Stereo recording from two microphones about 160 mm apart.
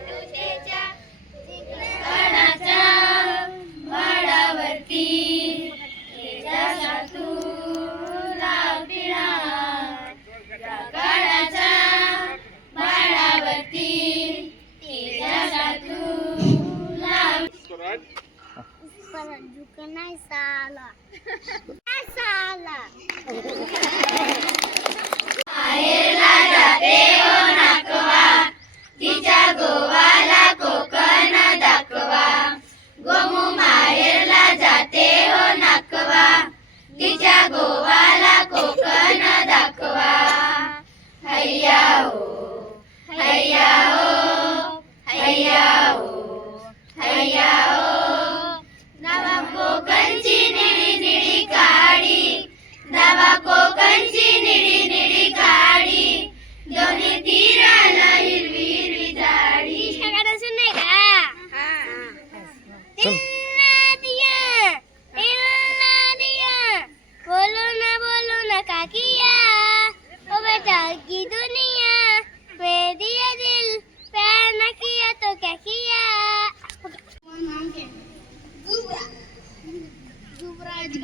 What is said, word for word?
Jukanai sala. Sala. Airla jate o nakwa, ticha govala kokana dakwa. Gomu mairla jate o nakwa, ticha govala kokana dakwa. Hayya o, hayya o, hayya o, hayya o. कोकणची निळी निळी काळी दावा कोकणची निळी निळी काळी दोन्ही तीराला हिरवी हिरवी झाडी करायचं नाही का दिया दिया बोलो ना बोलो ना काकिया ओ बेटा की दुनिया में दिया दिल प्यार न किया तो क्या किया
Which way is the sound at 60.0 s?
5° left (ahead or behind).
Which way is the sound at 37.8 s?
15° left (ahead or behind).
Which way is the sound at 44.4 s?
10° left (ahead or behind).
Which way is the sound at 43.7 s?
Centre (ahead or behind).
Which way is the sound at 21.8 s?
10° left (ahead or behind).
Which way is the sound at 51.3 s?
Centre (ahead or behind).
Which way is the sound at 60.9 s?
10° left (ahead or behind).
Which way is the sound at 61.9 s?
15° left (ahead or behind).